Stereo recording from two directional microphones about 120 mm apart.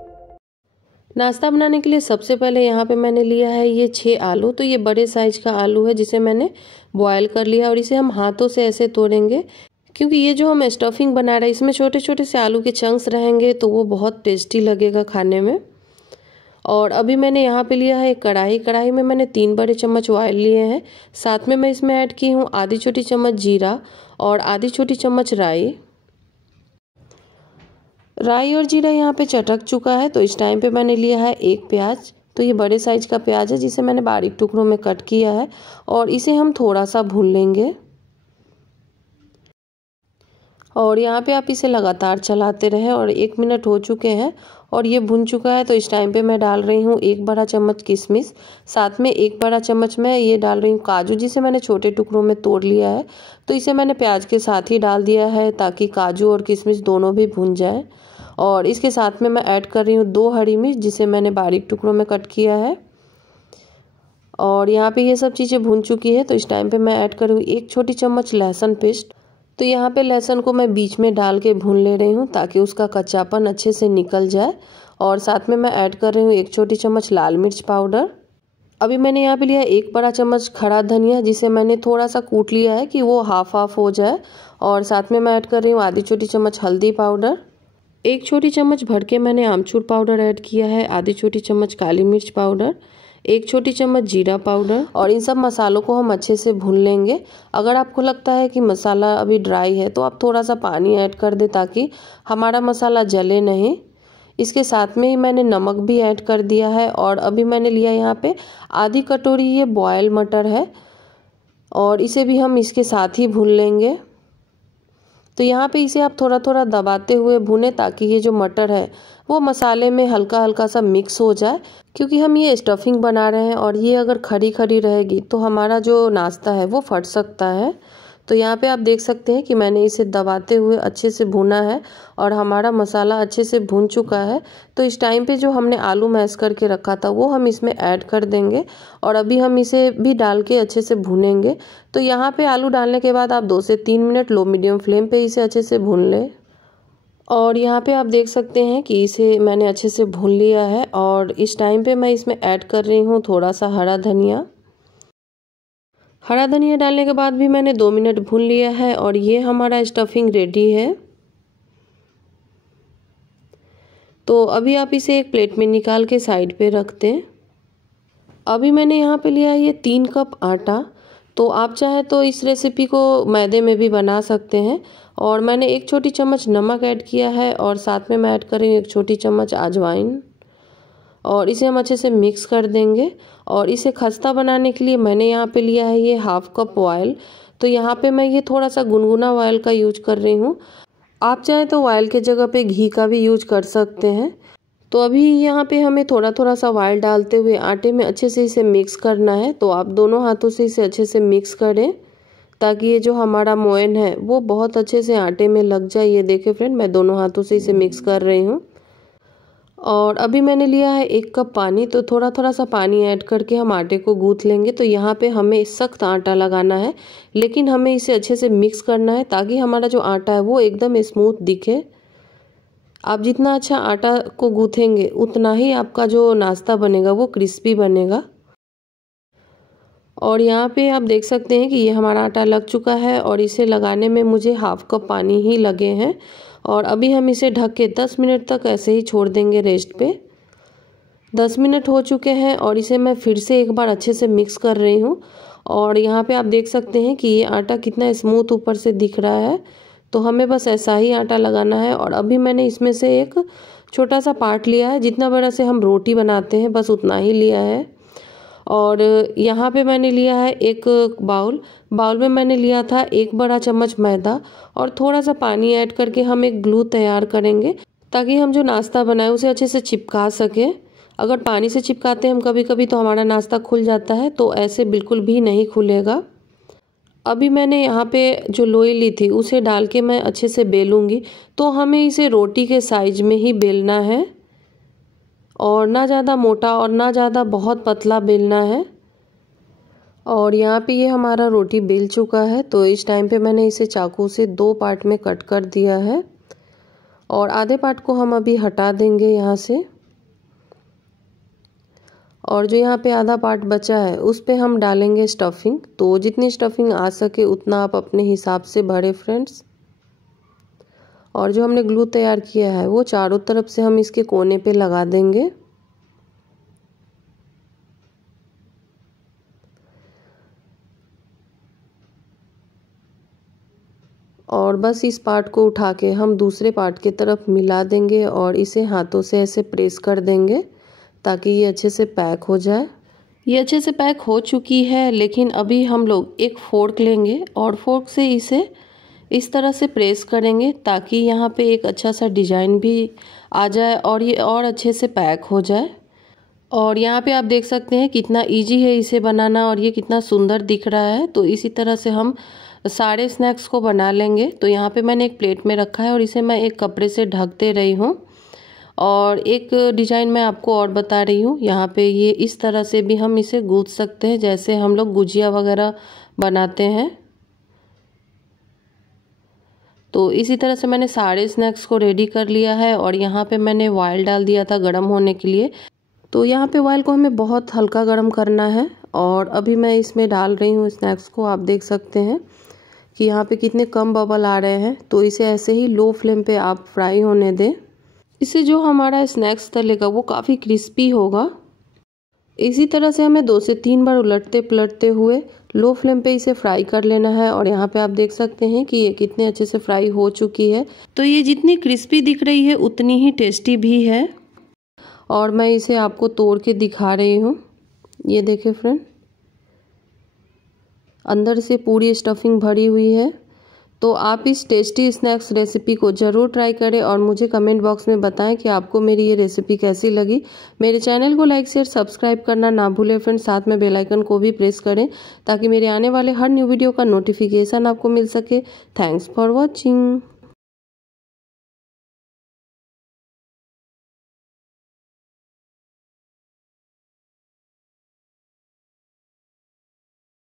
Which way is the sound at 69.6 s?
45° left (ahead or behind).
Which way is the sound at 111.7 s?
35° left (ahead or behind).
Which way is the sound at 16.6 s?
50° left (ahead or behind).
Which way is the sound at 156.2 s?
45° left (ahead or behind).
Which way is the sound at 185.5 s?
45° left (ahead or behind).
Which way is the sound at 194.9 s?
40° left (ahead or behind).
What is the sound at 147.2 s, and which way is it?
A woman's voice, 45° left (ahead or behind).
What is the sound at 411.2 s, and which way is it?
Speech, 35° left (ahead or behind).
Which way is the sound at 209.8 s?
35° left (ahead or behind).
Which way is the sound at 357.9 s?
30° left (ahead or behind).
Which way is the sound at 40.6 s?
40° left (ahead or behind).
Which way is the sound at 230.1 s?
40° left (ahead or behind).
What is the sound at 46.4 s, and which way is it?
A woman's voice, 40° left (ahead or behind).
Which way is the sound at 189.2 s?
40° left (ahead or behind).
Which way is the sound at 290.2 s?
35° left (ahead or behind).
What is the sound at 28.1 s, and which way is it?
A woman's voice, 45° left (ahead or behind).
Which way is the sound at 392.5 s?
40° left (ahead or behind).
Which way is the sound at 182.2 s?
40° left (ahead or behind).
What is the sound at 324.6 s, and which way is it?
Speech, 30° left (ahead or behind).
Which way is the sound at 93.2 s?
45° left (ahead or behind).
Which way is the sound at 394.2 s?
35° left (ahead or behind).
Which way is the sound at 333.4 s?
45° left (ahead or behind).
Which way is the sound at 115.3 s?
40° left (ahead or behind).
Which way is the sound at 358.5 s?
45° left (ahead or behind).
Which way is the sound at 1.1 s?
50° left (ahead or behind).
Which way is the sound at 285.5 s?
35° left (ahead or behind).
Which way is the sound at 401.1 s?
65° left (ahead or behind).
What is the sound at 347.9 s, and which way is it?
A woman's voice, 45° left (ahead or behind).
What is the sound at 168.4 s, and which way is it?
Speech, 45° left (ahead or behind).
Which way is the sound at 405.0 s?
35° left (ahead or behind).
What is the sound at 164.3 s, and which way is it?
Speech, 45° left (ahead or behind).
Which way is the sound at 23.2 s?
45° left (ahead or behind).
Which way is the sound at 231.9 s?
40° left (ahead or behind).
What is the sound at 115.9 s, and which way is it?
Speech, 35° left (ahead or behind).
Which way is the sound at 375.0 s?
30° left (ahead or behind).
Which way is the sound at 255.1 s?
35° left (ahead or behind).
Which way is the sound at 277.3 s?
40° left (ahead or behind).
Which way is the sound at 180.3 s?
40° left (ahead or behind).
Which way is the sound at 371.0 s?
45° left (ahead or behind).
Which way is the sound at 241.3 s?
35° left (ahead or behind).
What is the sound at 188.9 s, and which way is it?
A woman's voice, 25° left (ahead or behind).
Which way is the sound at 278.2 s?
40° left (ahead or behind).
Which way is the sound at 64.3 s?
40° left (ahead or behind).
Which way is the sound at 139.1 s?
30° left (ahead or behind).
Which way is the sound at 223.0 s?
40° left (ahead or behind).